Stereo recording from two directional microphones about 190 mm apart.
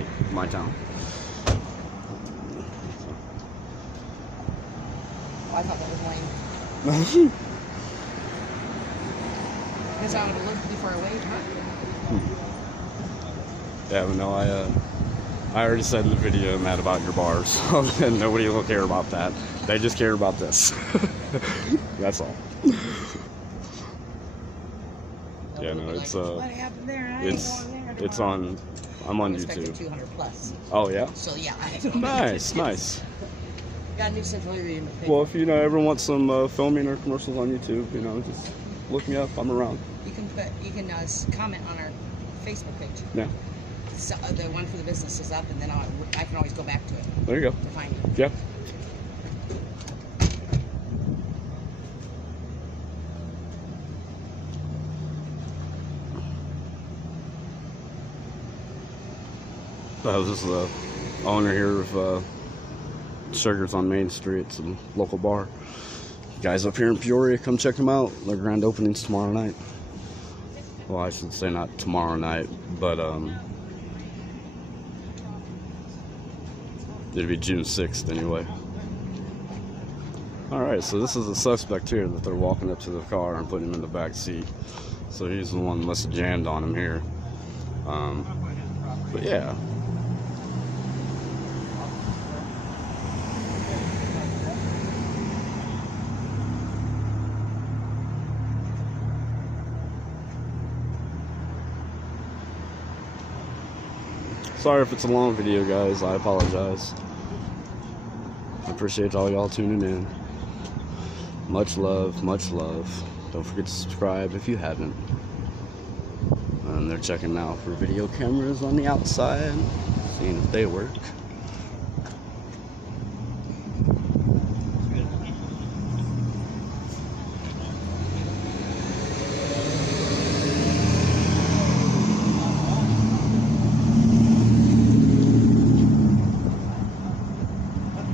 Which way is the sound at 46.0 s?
55° right (ahead or behind).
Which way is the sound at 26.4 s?
55° right (ahead or behind).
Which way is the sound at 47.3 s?
5° right (ahead or behind).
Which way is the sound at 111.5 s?
5° right (ahead or behind).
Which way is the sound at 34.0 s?
60° right (ahead or behind).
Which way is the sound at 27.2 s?
Centre (ahead or behind).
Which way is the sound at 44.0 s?
60° right (ahead or behind).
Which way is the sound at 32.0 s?
Centre (ahead or behind).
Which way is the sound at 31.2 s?
55° right (ahead or behind).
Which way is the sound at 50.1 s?
55° right (ahead or behind).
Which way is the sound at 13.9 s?
Centre (ahead or behind).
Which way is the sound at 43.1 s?
10° right (ahead or behind).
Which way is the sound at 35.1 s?
10° right (ahead or behind).